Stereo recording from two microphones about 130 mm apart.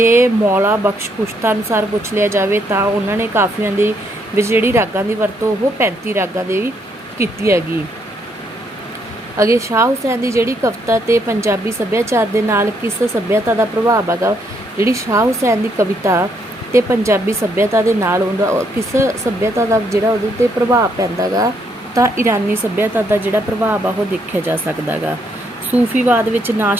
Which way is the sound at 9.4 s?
25° right (ahead or behind).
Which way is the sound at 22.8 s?
15° right (ahead or behind).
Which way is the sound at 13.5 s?
20° right (ahead or behind).